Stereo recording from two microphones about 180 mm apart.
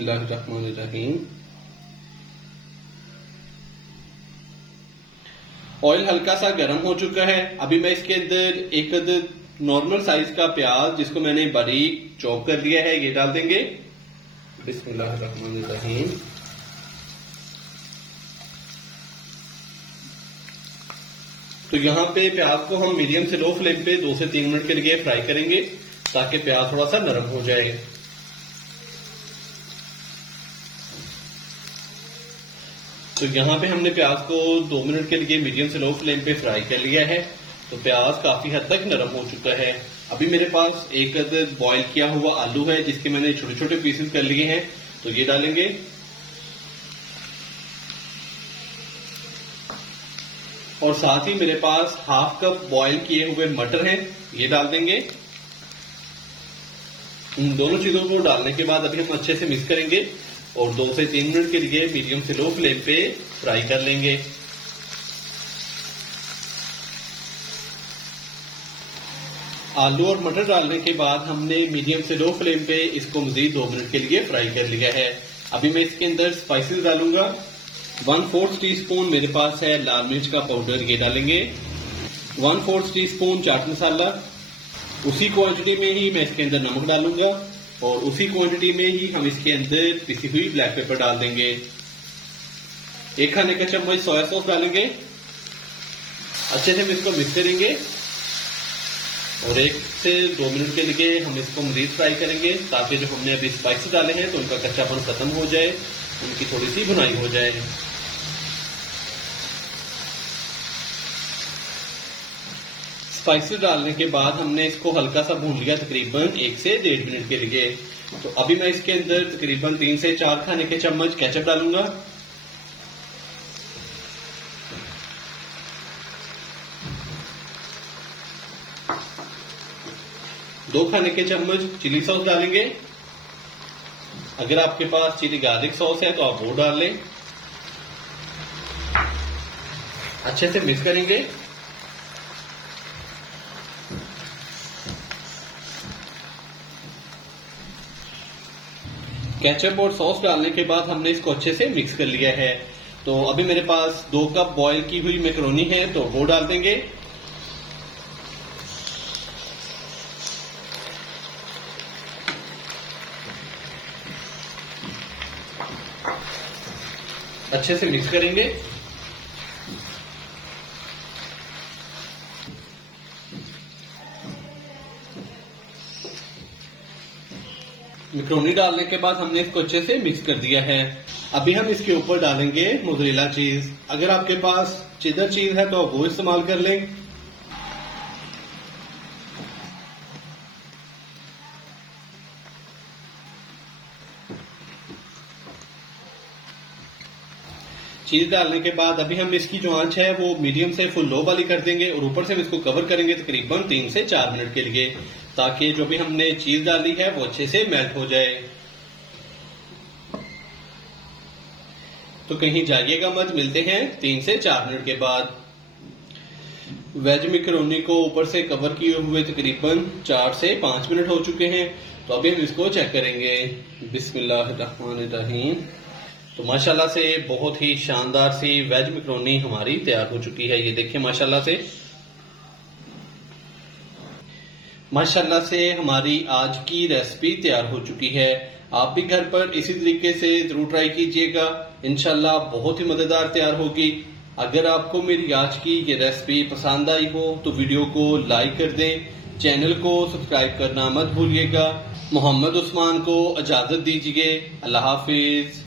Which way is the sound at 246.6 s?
30° right (ahead or behind).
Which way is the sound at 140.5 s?
50° right (ahead or behind).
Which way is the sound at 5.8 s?
35° right (ahead or behind).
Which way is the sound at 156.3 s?
35° right (ahead or behind).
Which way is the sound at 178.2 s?
30° right (ahead or behind).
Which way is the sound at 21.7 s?
50° right (ahead or behind).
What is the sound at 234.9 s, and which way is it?
Speech, 40° right (ahead or behind).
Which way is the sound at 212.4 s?
35° right (ahead or behind).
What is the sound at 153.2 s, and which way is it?
Speech, 35° right (ahead or behind).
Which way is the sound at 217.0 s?
35° right (ahead or behind).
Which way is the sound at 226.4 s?
45° right (ahead or behind).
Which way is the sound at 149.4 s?
30° right (ahead or behind).